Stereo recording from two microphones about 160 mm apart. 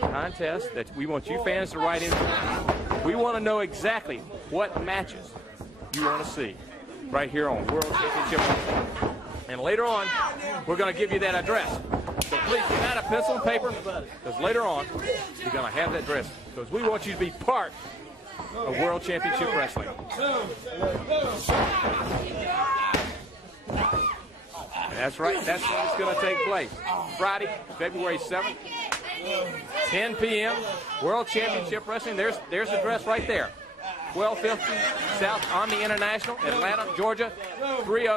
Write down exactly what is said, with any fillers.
contest that we want you fans to write in. We want to know exactly what matches you want to see right here on World Championship. And later on, we're going to give you that address. So please get out a pencil and paper, because later on, you're going to have that address. Because we want you to be part of World Championship Wrestling. And that's right. That's when it's going to take place. Friday, February seventh, ten P M World Championship Wrestling. There's there's the address right there. twelve fifty South Army International, Atlanta, Georgia, three oh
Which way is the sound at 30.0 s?
Centre (ahead or behind).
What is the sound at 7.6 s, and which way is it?
Speech, 25° right (ahead or behind).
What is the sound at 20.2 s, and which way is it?
Speech, 40° right (ahead or behind).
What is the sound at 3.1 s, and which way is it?
Speech, centre (ahead or behind).